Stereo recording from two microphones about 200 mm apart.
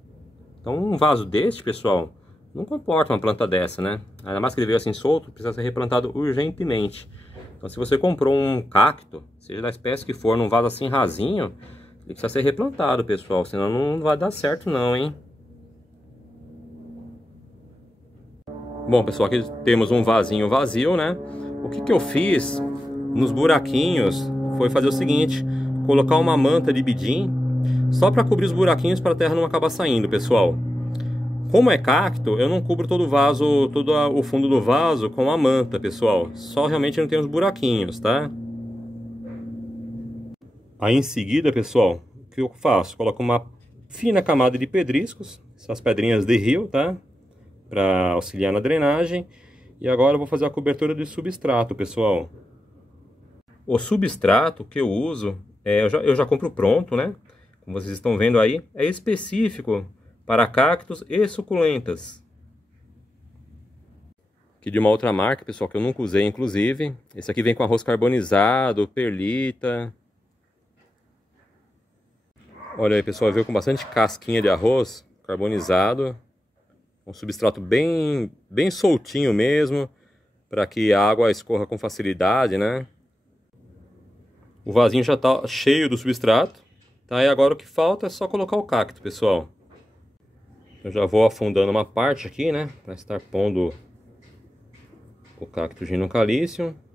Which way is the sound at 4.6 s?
20° left (ahead or behind).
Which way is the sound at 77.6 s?
Centre (ahead or behind).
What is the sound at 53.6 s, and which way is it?
Speech, 5° left (ahead or behind).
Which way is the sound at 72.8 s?
5° left (ahead or behind).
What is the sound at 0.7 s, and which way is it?
Speech, 20° left (ahead or behind).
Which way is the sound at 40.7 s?
5° right (ahead or behind).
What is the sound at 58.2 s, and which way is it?
Speech, 5° left (ahead or behind).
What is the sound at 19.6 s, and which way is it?
Speech, 5° left (ahead or behind).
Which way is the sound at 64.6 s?
5° left (ahead or behind).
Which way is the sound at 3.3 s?
5° left (ahead or behind).